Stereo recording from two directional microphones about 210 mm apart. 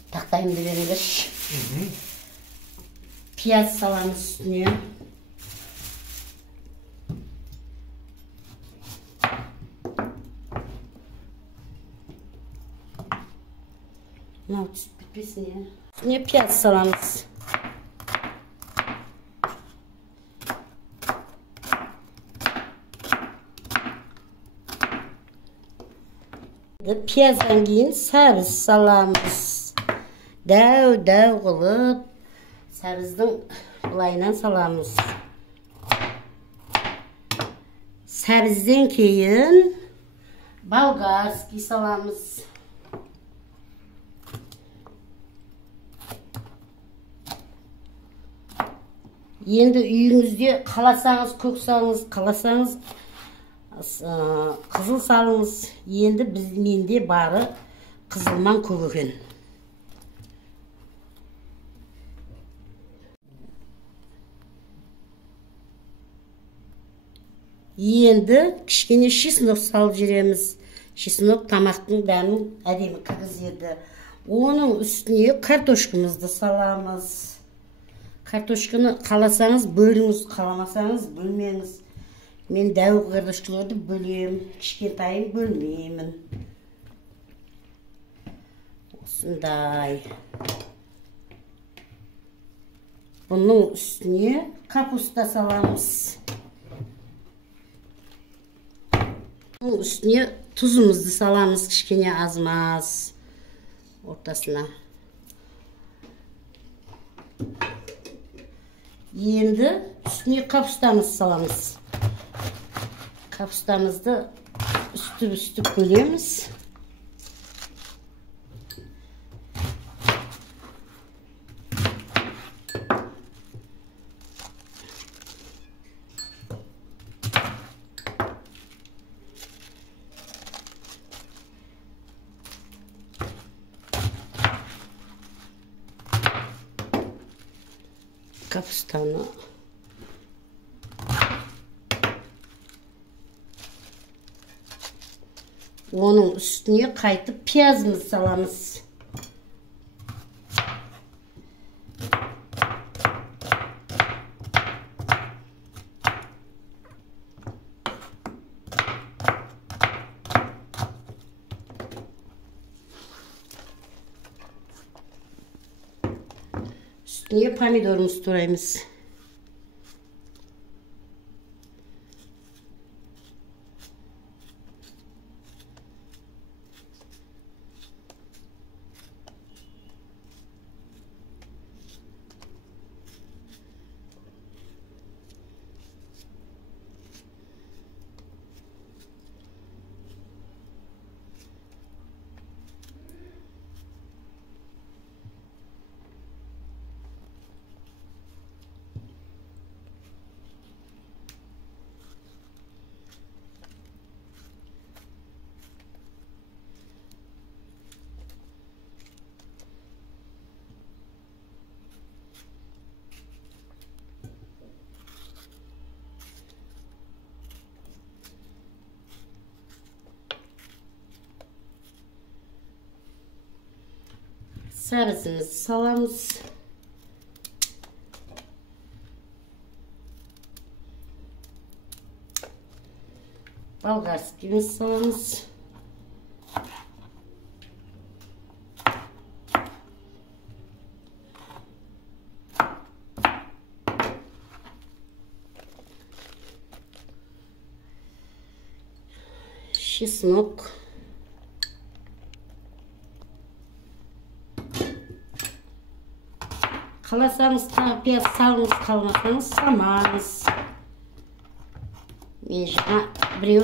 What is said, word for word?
Taqtayımızı verilir. Piyaz salamız üstüne. Ne yapacağız? Bitmesin ya. Üstüne piyaz salamız. Piyazdan keyin sabız salamiz. Dav dav qilib sabizdin bulaydan salamiz. Sabizdan keyin bolgarskiy salamiz. Endi uyingizda qalasangiz, ko'ksangiz, qalasangiz qizil salınız. Endi biz mende bari qizilman ko'k ekan. Endi kichkina chesnok salib beramiz. Chesnok tamoqning da'mini ademi kirgizadi. Onun üstüne kartoshkamizni salamiz. Kartoshkani qalasangiz bo'lingiz, qalamasangiz bo'lmaysiz. Men dav kartoshkalarni böleyim, kichkentayim bölmeymin. Osunday. Bunun üstüne kapusta salamiz. Bunun üstüne tuzumuzu salamiz, kichkina azmaz. Ortasına. Endi üstüne kapustamızı salamiz. Kapustamızda üstü üstü bölüyoruz. Kapustani onun üstüne kaytıp piyazımızı salamız. Üstüne pomidorumuzu turayımız. Sarısını salamız. Bolgarskiy salamız. Chesnok. Qalasangiz piyaz salınız, qalmasangiz salmаңыз. Men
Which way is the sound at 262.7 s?
20° right (ahead or behind).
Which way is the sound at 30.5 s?
50° right (ahead or behind).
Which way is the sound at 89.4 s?
55° right (ahead or behind).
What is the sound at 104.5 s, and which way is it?
Speech, 55° right (ahead or behind).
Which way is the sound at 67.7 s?
55° right (ahead or behind).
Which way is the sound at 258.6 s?
20° right (ahead or behind).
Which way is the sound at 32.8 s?
45° right (ahead or behind).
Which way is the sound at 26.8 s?
45° right (ahead or behind).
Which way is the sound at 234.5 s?
50° right (ahead or behind).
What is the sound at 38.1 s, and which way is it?
Speech, 45° right (ahead or behind).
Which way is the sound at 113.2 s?
50° right (ahead or behind).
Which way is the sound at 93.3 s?
55° right (ahead or behind).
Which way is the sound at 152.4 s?
Centre (ahead or behind).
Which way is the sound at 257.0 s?
55° right (ahead or behind).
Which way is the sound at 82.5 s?
55° right (ahead or behind).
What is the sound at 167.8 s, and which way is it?
Speech, 45° right (ahead or behind).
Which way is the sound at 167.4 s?
45° right (ahead or behind).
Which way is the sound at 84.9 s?
50° right (ahead or behind).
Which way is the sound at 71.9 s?
55° right (ahead or behind).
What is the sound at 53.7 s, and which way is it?
Speech, 45° right (ahead or behind).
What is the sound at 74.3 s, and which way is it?
A woman's voice, 55° right (ahead or behind).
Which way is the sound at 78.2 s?
55° right (ahead or behind).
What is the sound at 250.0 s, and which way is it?
Speech, 55° right (ahead or behind).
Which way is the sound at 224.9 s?
55° right (ahead or behind).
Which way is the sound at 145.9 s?
55° right (ahead or behind).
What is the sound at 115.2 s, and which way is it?
Speech, 50° right (ahead or behind).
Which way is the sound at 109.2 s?
55° right (ahead or behind).